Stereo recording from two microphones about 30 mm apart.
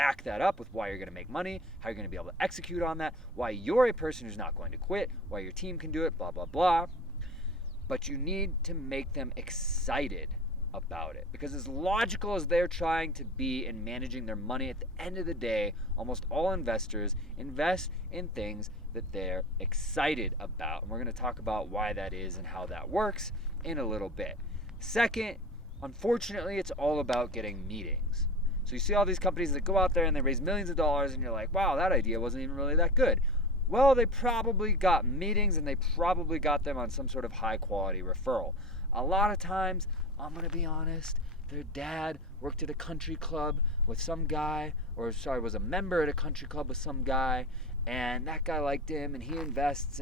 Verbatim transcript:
back that up with why you're going to make money, how you're going to be able to execute on that, why you're a person who's not going to quit, why your team can do it, blah, blah, blah. But you need to make them excited about it, because as logical as they're trying to be in managing their money, at the end of the day, almost all investors invest in things that they're excited about. And we're going to talk about why that is and how that works in a little bit. Second, unfortunately, it's all about getting meetings. So you see all these companies that go out there and they raise millions of dollars and you're like, wow, that idea wasn't even really that good. Well, they probably got meetings and they probably got them on some sort of high quality referral. A lot of times, I'm going to be honest, their dad worked at a country club with some guy, or sorry, was a member at a country club with some guy, and that guy liked him and he invests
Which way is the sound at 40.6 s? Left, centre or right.
Centre.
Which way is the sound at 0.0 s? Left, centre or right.
Centre.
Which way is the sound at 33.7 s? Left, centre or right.
Centre.